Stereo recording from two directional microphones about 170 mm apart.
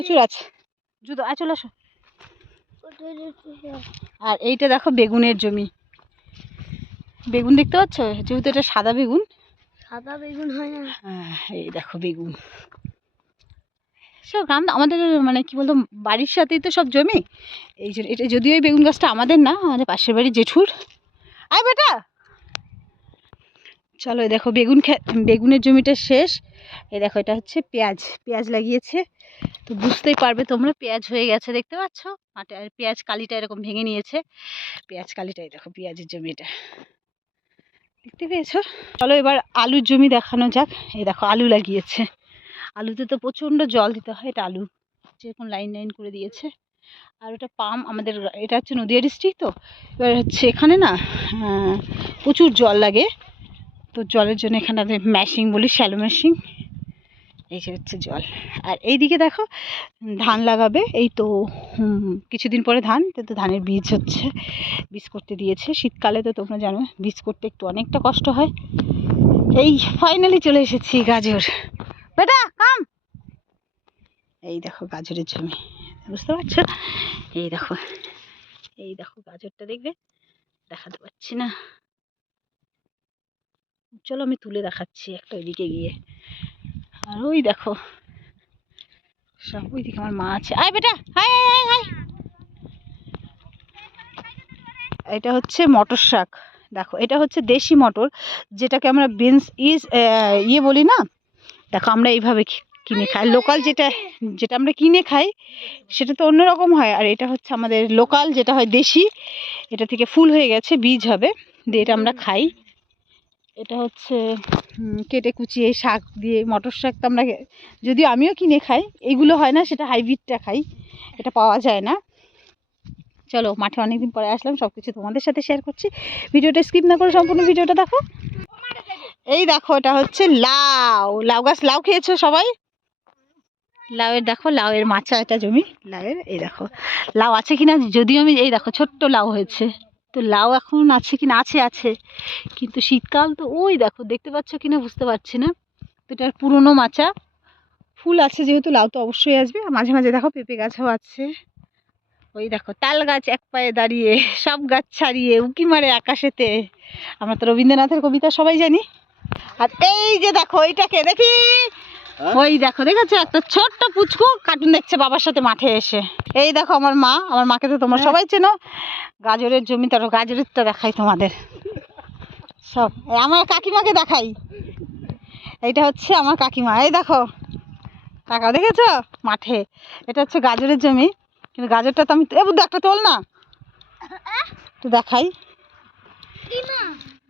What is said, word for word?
প্রচুর আছে জুতো, আয় চলে আসো। আর এইটা দেখো বেগুনের জমি, বেগুন দেখতে পাচ্ছ, যেহেতু এটা সাদা বেগুন, সাদা বেগুন হয় না, এই দেখো বেগুন। সব গ্রাম আমাদের মানে কি বলতো বাড়ির সাথেই তো সব জমি, এই জন্য এটা যদিও এই বেগুন গাছটা আমাদের না, আমাদের পাশের বাড়ির জেঠুর। আয় বেটা চলো। দেখো বেগুন বেগুনের জমিটা শেষ। এই দেখো এটা হচ্ছে পেঁয়াজ, পেঁয়াজ লাগিয়েছে, তো বুঝতেই পারবে তোমরা পেঁয়াজ হয়ে গেছে দেখতে পাচ্ছ মাঠে। আর পেঁয়াজ কালিটা এরকম ভেঙে নিয়েছে, পেঁয়াজ কালিটাই দেখো পেঁয়াজের জমিটা দেখতে পেয়েছো। চলো এবার আলুর জমি দেখানো যাক। এই দেখো আলু লাগিয়েছে, আলুতে তো প্রচণ্ড জল দিতে হয়, এটা আলু যেরকম লাইন লাইন করে দিয়েছে। আর ওটা পাম, আমাদের এটা হচ্ছে নদিয়া ডিস্ট্রিক্ট, তো এবার হচ্ছে এখানে না প্রচুর জল লাগে, তো জলের জন্য এখানে আমরা ম্যাশিং বলি, শ্যালো ম্যাশিং, এই যে হচ্ছে জল। আর এইদিকে দেখো ধান লাগাবে, এই তো কিছুদিন পরে ধান, তো ধানের বীজ হচ্ছে, বীজ করতে দিয়েছে। শীতকালে তো তোমরা জানো বীজ করতে একটু অনেকটা কষ্ট হয়। এই ফাইনালি চলে এসেছি গাজর, বেটা কাম। এই দেখো গাজরের জমি, বুঝতে পারছো, এই দেখো এই দেখো গাজরটা দেখবে, দেখাতে পাচ্ছি না, চলো আমি তুলে দেখাচ্ছি একটা ওইদিকে গিয়ে। আর ওই দেখো সব ওইদিকে আমার মা আছে। আয় বেটা হাই হাই হাই। এটা হচ্ছে মটর শাক, দেখো এটা হচ্ছে দেশি মটর, যেটাকে আমরা বিনস ইজ ইয়ে বলি না, দেখো আমরা এইভাবে কিনে খাই। লোকাল যেটা যেটা আমরা কিনে খাই সেটা তো অন্যরকম হয়, আর এটা হচ্ছে আমাদের লোকাল যেটা হয় দেশি, এটা থেকে ফুল হয়ে গেছে, বীজ হবে, দিয়ে এটা আমরা খাই। এটা হচ্ছে কেটে কুচিয়ে শাক দিয়ে, মটর শাক তো আমরা যদিও আমিও কিনে খাই, এইগুলো হয় না, সেটা হাইব্রিডটা খাই, এটা পাওয়া যায় না। চলো মাঠে অনেকদিন পরে আসলাম, সব কিছু তোমাদের সাথে শেয়ার করছি, ভিডিওটা স্কিপ না করে সম্পূর্ণ ভিডিওটা দেখো। এই দেখো এটা হচ্ছে লাউ, লাউ গাছ, লাউ খেয়েছো সবাই? লাউয়ের দেখো লাউয়ের মাচা, এটা জমি লাউয়ের। এই দেখো লাউ আছে কিনা, যদিও আমি এই দেখো ছোট্ট লাউ হয়েছে, তো লাউ এখন আছে কিনা, আছে আছে কিন্তু শীতকাল তো, ওই দেখো দেখতে পাচ্ছ কিনা বুঝতে পারছি না, তো এটার পুরনো মাচা, ফুল আছে যেহেতু লাউ তো অবশ্যই আসবে। মাঝে মাঝে দেখো পেঁপে গাছও আছে, ওই দেখো তাল গাছ এক পায়ে দাঁড়িয়ে, সব গাছ ছাড়িয়ে উঁকি মারে আকাশেতে, আমরা তো রবীন্দ্রনাথের কবিতা সবাই জানি। আর এই যে দেখো এইটাকে দেখি, ওই দেখো দেখেছো একটা ছোট্ট পুচকু কার্টুন দেখছে বাবার সাথে মাঠে এসে। এই দেখো আমার মা, আমার মাকে তো তোমরা সবাই চেনো। গাজরের জমি, তার গাজরেরটা দেখাই তোমাদের সব, আমার কাকিমাকে দেখাই, এইটা হচ্ছে আমার কাকিমা, এই দেখো কাকা দেখেছো মাঠে, এটা হচ্ছে গাজরের জমি, কিন্তু গাজরটা তো আমি, এ বুদ্ধ একটা তোল না, তো দেখাই।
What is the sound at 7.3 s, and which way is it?
Speech, 10° right (ahead or behind).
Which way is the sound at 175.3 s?
Centre (ahead or behind).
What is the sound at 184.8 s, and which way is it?
Speech, 25° right (ahead or behind).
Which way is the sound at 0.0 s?
35° right (ahead or behind).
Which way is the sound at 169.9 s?
15° right (ahead or behind).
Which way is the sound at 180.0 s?
20° left (ahead or behind).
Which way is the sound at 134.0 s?
Centre (ahead or behind).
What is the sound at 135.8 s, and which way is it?
A woman's voice, 10° right (ahead or behind).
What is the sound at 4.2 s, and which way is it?
Speech, 25° right (ahead or behind).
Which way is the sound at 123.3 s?
Centre (ahead or behind).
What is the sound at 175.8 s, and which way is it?
Speech, 30° right (ahead or behind).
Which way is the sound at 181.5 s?
5° right (ahead or behind).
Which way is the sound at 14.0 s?
Centre (ahead or behind).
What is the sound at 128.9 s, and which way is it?
A woman's voice, 5° right (ahead or behind).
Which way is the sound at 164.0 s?
10° right (ahead or behind).